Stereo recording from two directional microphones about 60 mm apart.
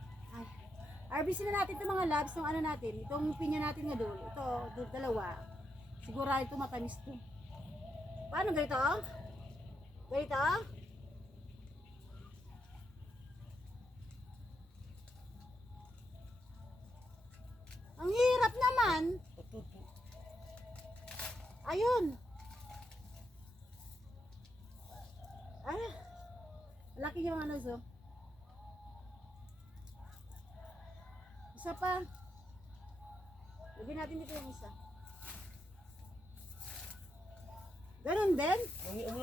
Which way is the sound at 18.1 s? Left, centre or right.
Centre.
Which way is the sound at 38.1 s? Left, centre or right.
Right.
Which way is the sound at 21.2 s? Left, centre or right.
Centre.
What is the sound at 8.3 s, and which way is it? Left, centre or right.
Speech, centre.